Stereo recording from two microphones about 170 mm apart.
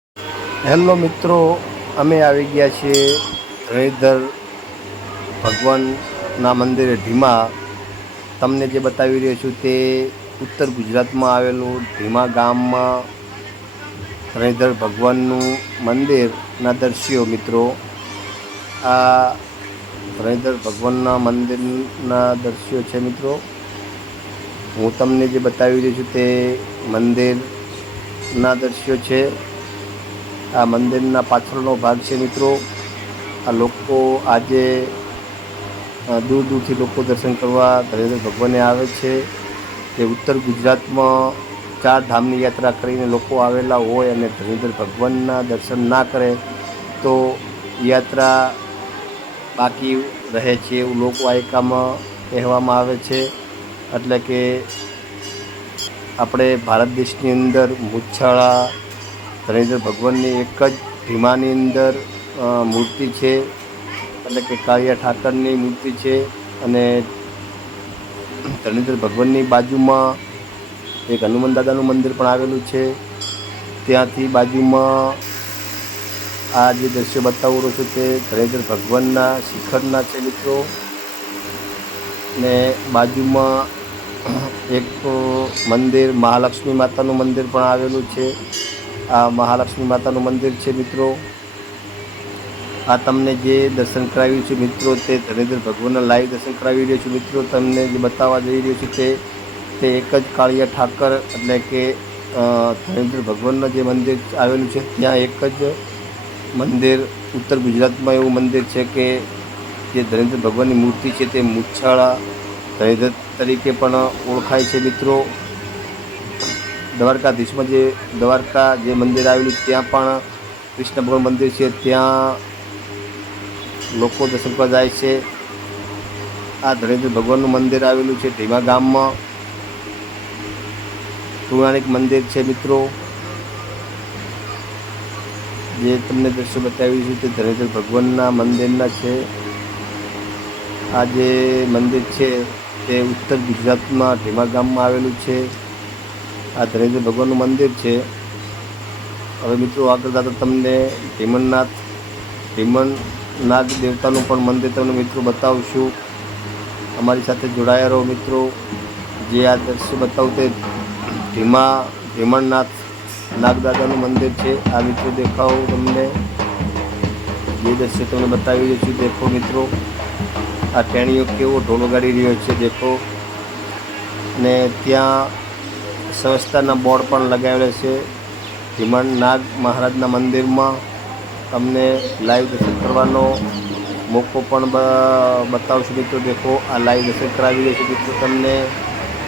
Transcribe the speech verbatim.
Hello મિત્રો, અમે આવી ગયા છીએ રણધર ભગવાનના મંદિરે ઢીમા. તમને જે બતાવી રહ્યો છું તે ઉત્તર ગુજરાતમાં આવેલું ઢીમા ગામમાં રણધર ભગવાનનું મંદિરના દૃશ્યો. મિત્રો, આ રણધર ભગવાનના મંદિરના દૃશ્યો છે. મિત્રો, હું તમને જે બતાવી રહ્યો છું તે મંદિરના દૃશ્યો છે. આ મંદિરના પાછળનો ભાગ છે. મિત્રો, આ લોકો આજે દૂર દૂરથી લોકો દર્શન કરવા રણધર ભગવાને આવે છે. તે ઉત્તર ગુજરાતમાં ચાર ધામની યાત્રા કરીને લોકો આવેલા હોય અને રણધર ભગવાનના દર્શન ના કરે તો યાત્રા બાકી રહે છે એવું લોકવાયકામાં કહેવામાં આવે છે. એટલે કે આપણે ભારત દેશની અંદર મૂછાળા રણધર ભગવાનની એક જ ઢીમાની અંદર મૂર્તિ છે. એટલે કે કાળિયા ઠાકરની મૂર્તિ છે અને રણધર ભગવાનની બાજુમાં એક હનુમાન દાદાનું મંદિર પણ આવેલું છે. ત્યાંથી બાજુમાં આ જે દ્રશ્ય બતાવું રહ્યો છું તે રણધર ભગવાનના શિખરના છે. મિત્રો, ને બાજુમાં એક મંદિર મહાલક્ષ્મી માતાનું મંદિર પણ આવેલું છે. આ મહાલક્ષ્મી માતાનું મંદિર છે. મિત્રો, આ તમને જે દર્શન કરાવ્યું છે મિત્રો તે રણધર ભગવાનના લાઈવ દર્શન કરાવી રહ્યો છું. મિત્રો, તમને જે બતાવવા જઈ રહ્યો છું તે તે એક જ કાળિયા ઠાકર એટલે કે રણધર ભગવાનનું જે મંદિર આવેલું છે ત્યાં એક જ મંદિર ઉત્તર ગુજરાતમાં એવું મંદિર છે કે જે રણધર ભગવાનની મૂર્તિ છે તે મૂછાળા રણધર તરીકે પણ ઓળખાય છે. મિત્રો, દ્વારકાધીશમાં જે દ્વારકા જે મંદિર આવેલું ત્યાં પણ કૃષ્ણ ભગવાન મંદિર છે. ત્યાં લોકો દર્શન કરવા જાય છે. આ રણધર ભગવાનનું મંદિર આવેલું છે ઢીમા ગામમાં. પૌરાણિક મંદિર છે. મિત્રો, જે તમને દ્રશ્યો બતાવ્યું છે તે રણધર ભગવાનના મંદિરના છે. આ જે મંદિર છે તે ઉત્તર ગુજરાતમાં ઢીમા ગામમાં આવેલું છે. આ રણધર ભગવાનનું મંદિર છે. હવે મિત્રો, આગળ જતાં તમને ઢીમણનાથ ઢીમણનાથ દેવતાનું પણ મંદિર તમને મિત્રો બતાવશું. અમારી સાથે જોડાયા રહો. મિત્રો, જે આ દ્રશ્ય બતાવું તે ઢીમા ઢીમણનાથ નાગદાદાનું મંદિર છે. આ મિત્રો દેખાવું તમને જે દ્રશ્ય તમને બતાવી રહ્યો છું. દેખો મિત્રો, આ ટેણીઓ કેવો ઢોલ વગાડી રહ્યો છે. દેખો, ને ત્યાં સંસ્થાના બોર્ડ પણ લગાવેલા છે. ઢીમણ નાગ મહારાજના મંદિરમાં તમને લાઈવ દર્શન કરવાનો મોકો પણ બતાવશું. મિત્રો, દેખો, આ લાઈવ દર્શન કરાવી રહ્યો છે. મિત્રો, તમને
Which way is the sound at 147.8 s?
10° right (ahead or behind).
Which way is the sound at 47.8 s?
15° right (ahead or behind).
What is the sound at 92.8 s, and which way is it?
Speech, 15° right (ahead or behind).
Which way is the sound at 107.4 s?
10° right (ahead or behind).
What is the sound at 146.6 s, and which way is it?
Speech, 10° right (ahead or behind).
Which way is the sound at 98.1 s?
15° right (ahead or behind).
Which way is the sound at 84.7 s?
10° right (ahead or behind).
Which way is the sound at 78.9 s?
15° right (ahead or behind).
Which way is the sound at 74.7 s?
20° right (ahead or behind).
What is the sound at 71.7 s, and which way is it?
Speech, 15° right (ahead or behind).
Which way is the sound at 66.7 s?
10° right (ahead or behind).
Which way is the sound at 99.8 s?
15° right (ahead or behind).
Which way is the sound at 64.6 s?
15° right (ahead or behind).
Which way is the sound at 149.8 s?
15° right (ahead or behind).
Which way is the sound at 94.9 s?
20° right (ahead or behind).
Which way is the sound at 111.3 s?
10° right (ahead or behind).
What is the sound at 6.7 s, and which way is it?
Speech, 10° right (ahead or behind).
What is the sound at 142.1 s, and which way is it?
Speech, 10° right (ahead or behind).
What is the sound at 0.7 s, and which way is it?
Speech, 15° right (ahead or behind).